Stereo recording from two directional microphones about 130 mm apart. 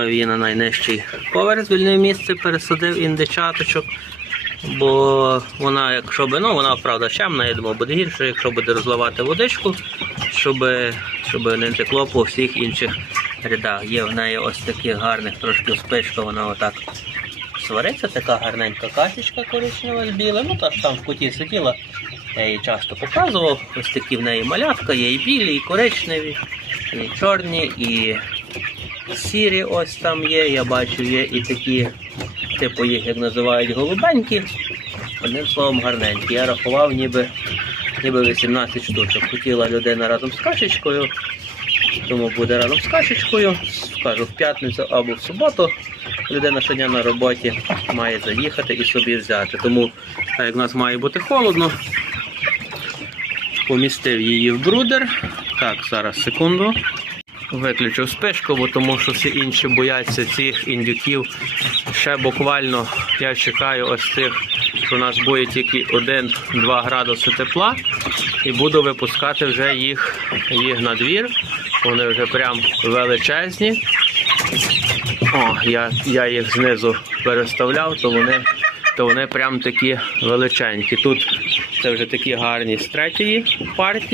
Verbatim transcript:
Її на найнижчий поверх, звільнив місце, пересадив індичаточок, бо вона, якщо би, ну вона правда чемна, я думав, буде гірше, якщо буде розливати водичку, щоб, щоб не текло по всіх інших рядах. Є в неї ось таких гарних трошки спичка, вона отак свариться, така гарненька качечка коричнева з білим, ну та ж там в куті сиділа, я її часто показував, ось такі в неї малятка, є і білі, і коричневі, і чорні, і сірі ось там є, я бачу, є і такі, типу їх як називають голубенькі, одним словом гарненькі. Я рахував ніби, ніби вісімнадцять штучок. Хотіла людина разом з качечкою, тому буде разом з качечкою, скажу в п'ятницю або в суботу. Людина щодня на роботі має заїхати і собі взяти. Тому, так як в нас має бути холодно, помістив її в брудер. Так, зараз, секунду. Виключив спишку, бо тому що всі інші бояться цих індюків. Ще буквально я чекаю ось цих, що у нас буде тільки один-два градуси тепла. І буду випускати вже їх, їх на двір. Вони вже прям величезні. О, я, я їх знизу переставляв, то вони, то вони прям такі величенькі. Тут це вже такі гарні з третьої партії.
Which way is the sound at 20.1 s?
30° right (ahead or behind).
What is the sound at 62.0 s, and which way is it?
Speech, 5° left (ahead or behind).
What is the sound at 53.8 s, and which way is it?
Speech, 15° left (ahead or behind).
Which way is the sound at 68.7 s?
5° left (ahead or behind).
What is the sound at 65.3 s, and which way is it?
Turkey, 5° left (ahead or behind).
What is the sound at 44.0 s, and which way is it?
Speech, 25° left (ahead or behind).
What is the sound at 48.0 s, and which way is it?
Speech, 20° left (ahead or behind).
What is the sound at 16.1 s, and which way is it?
Speech, 10° right (ahead or behind).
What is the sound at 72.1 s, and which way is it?
Speech, 10° right (ahead or behind).